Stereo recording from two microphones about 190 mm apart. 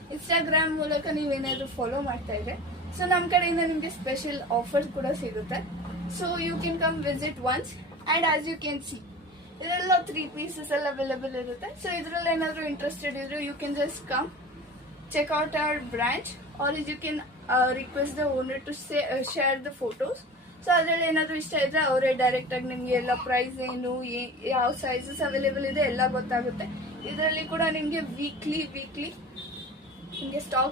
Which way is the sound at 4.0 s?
20° right (ahead or behind).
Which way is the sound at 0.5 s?
20° right (ahead or behind).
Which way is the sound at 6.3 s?
20° right (ahead or behind).